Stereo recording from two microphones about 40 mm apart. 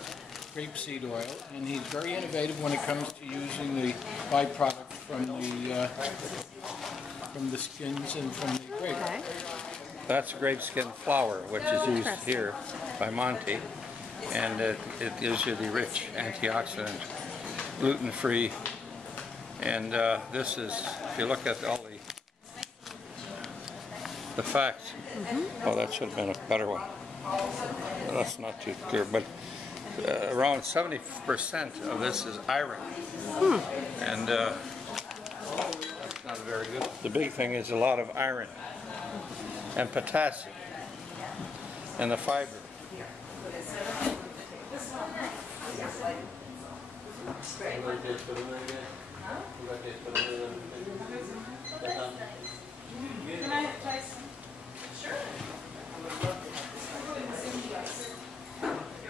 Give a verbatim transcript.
rapeseed oil, and he's very innovative when it comes to using the byproduct from the uh, from the skins and from the grape. Okay. That's grape skin flour, which is used here by Monty, and it, it gives you the rich antioxidant, gluten-free. And uh, this is, if you look at all the the facts. Mm-hmm. Oh, that should have been a better one. That's not too clear, but uh, around seventy percent of this is iron, hmm. and uh, that's not very good. The big thing is a lot of iron and potassium and the fiber. Can I try some? Sure.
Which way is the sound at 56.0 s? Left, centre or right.
Right.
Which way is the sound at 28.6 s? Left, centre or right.
Centre.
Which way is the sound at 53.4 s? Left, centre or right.
Right.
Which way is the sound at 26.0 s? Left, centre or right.
Centre.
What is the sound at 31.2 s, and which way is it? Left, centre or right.
Speech, right.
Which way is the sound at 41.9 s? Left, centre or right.
Right.